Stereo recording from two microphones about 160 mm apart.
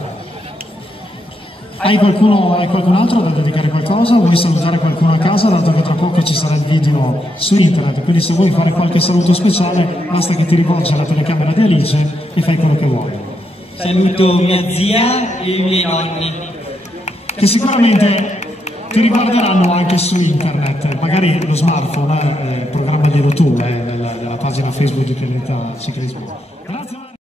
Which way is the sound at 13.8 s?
40° left (ahead or behind).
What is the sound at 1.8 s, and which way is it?
A man's voice, 35° left (ahead or behind).